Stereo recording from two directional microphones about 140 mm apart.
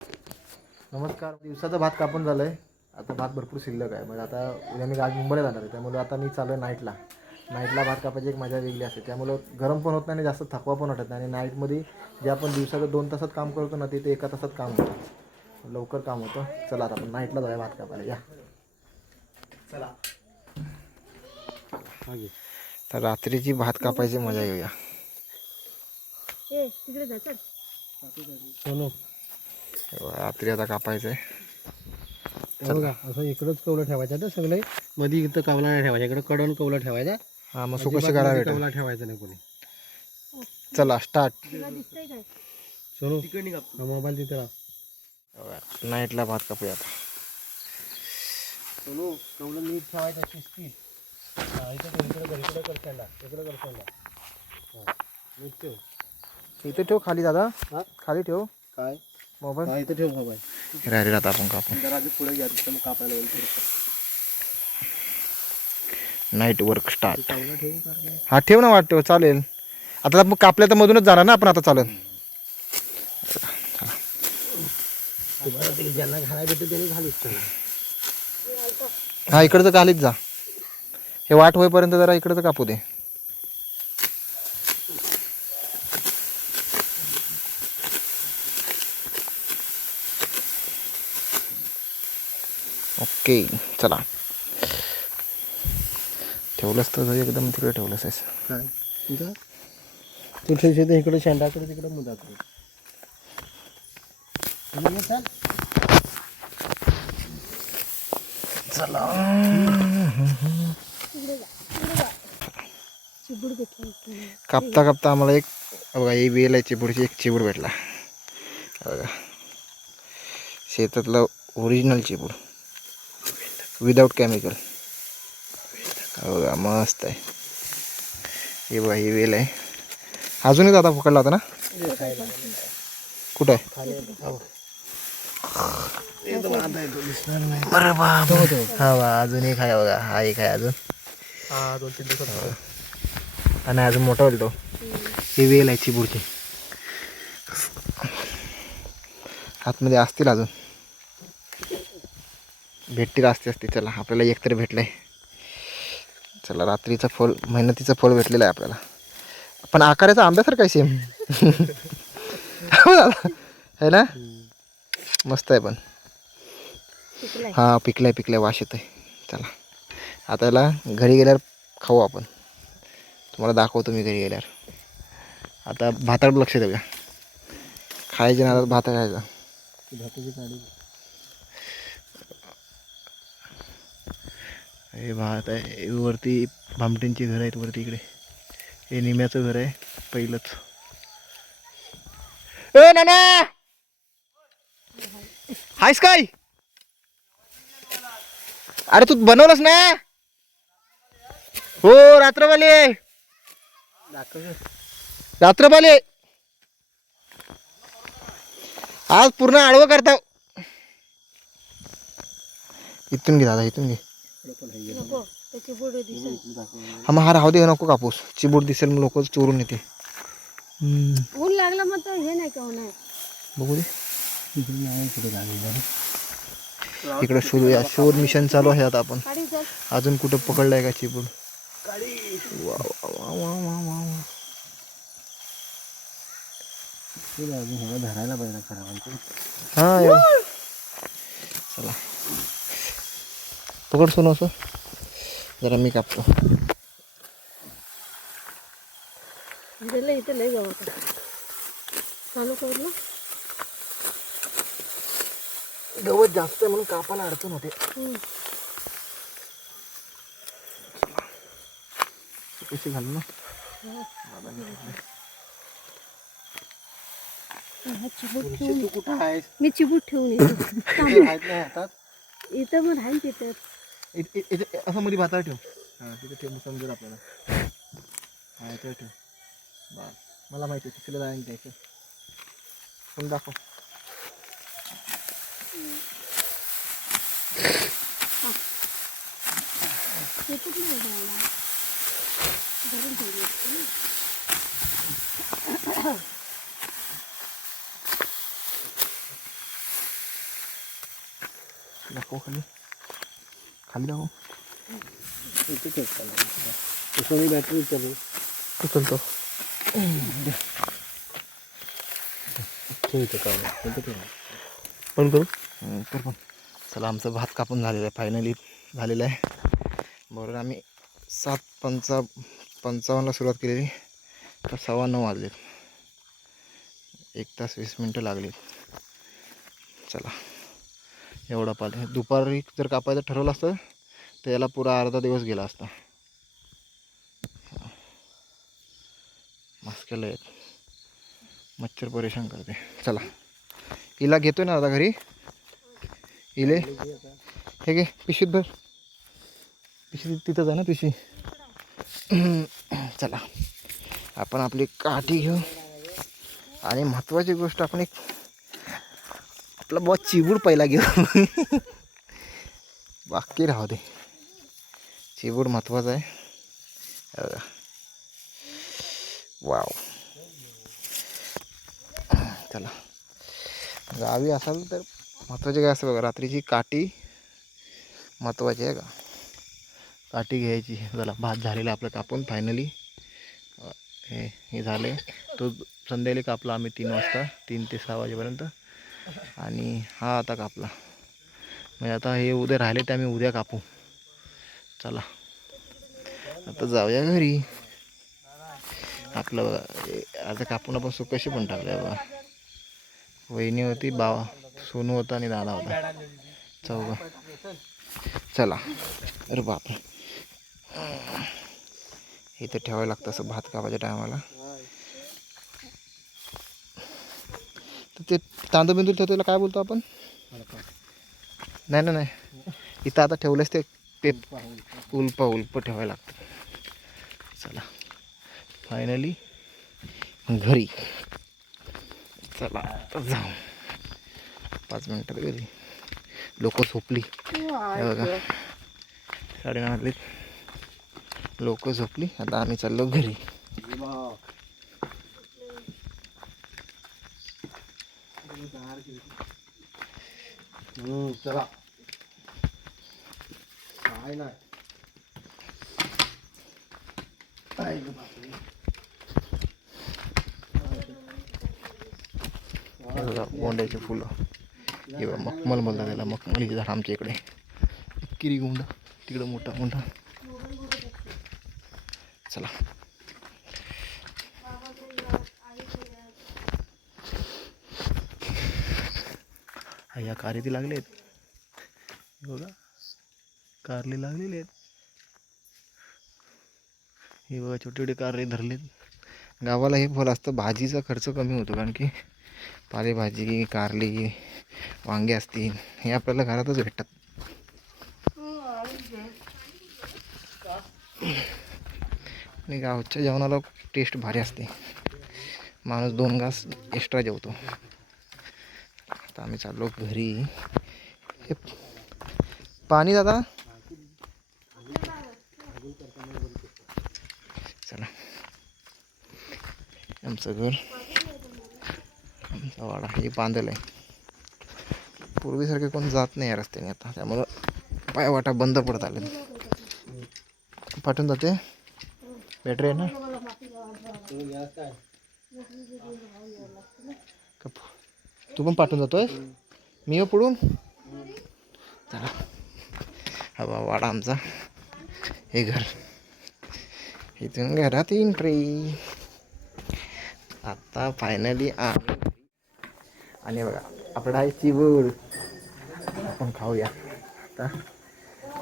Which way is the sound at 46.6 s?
Centre (ahead or behind).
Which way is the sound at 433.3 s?
10° right (ahead or behind).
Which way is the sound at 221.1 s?
30° right (ahead or behind).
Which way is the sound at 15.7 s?
15° right (ahead or behind).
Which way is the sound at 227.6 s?
20° left (ahead or behind).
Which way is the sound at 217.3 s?
15° right (ahead or behind).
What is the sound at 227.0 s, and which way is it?
Speech, centre (ahead or behind).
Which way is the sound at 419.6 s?
40° right (ahead or behind).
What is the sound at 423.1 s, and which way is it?
Speech, 30° right (ahead or behind).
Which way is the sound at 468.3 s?
10° left (ahead or behind).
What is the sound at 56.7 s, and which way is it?
Speech, 15° left (ahead or behind).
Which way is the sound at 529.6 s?
40° right (ahead or behind).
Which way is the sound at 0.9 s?
10° right (ahead or behind).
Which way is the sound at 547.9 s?
35° right (ahead or behind).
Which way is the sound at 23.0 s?
5° right (ahead or behind).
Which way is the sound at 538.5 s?
60° right (ahead or behind).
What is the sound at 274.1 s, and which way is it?
Speech, 70° right (ahead or behind).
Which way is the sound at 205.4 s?
25° right (ahead or behind).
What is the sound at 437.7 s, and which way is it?
Speech, 10° right (ahead or behind).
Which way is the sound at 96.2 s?
Centre (ahead or behind).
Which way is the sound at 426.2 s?
15° right (ahead or behind).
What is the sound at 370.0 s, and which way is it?
Cricket, 10° right (ahead or behind).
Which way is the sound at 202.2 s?
20° right (ahead or behind).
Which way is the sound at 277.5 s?
20° left (ahead or behind).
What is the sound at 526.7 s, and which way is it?
Speech, 30° right (ahead or behind).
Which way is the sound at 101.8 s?
75° left (ahead or behind).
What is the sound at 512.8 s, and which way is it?
Speech, 30° right (ahead or behind).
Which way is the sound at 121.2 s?
10° left (ahead or behind).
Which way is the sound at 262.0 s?
5° left (ahead or behind).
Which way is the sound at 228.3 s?
5° left (ahead or behind).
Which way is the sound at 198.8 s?
20° right (ahead or behind).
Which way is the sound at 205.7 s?
5° right (ahead or behind).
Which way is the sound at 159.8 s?
15° right (ahead or behind).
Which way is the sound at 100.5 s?
85° left.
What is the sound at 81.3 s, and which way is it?
A man's voice, 15° right (ahead or behind).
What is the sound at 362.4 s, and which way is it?
Wild animals, 30° right (ahead or behind).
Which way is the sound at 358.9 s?
20° right (ahead or behind).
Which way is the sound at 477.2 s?
25° right (ahead or behind).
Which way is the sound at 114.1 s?
Centre (ahead or behind).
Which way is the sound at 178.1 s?
15° right (ahead or behind).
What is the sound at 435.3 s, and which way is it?
Speech, 20° right (ahead or behind).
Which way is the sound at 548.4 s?
15° right (ahead or behind).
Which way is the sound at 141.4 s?
50° left (ahead or behind).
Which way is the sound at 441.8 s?
20° right (ahead or behind).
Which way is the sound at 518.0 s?
15° right (ahead or behind).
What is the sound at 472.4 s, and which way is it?
Speech, 25° right (ahead or behind).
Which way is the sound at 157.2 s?
5° left (ahead or behind).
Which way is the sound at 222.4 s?
40° left (ahead or behind).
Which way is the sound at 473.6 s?
20° right (ahead or behind).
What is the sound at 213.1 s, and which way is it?
Speech, 45° right (ahead or behind).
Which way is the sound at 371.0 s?
70° right (ahead or behind).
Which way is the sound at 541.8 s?
45° right (ahead or behind).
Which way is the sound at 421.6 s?
15° right (ahead or behind).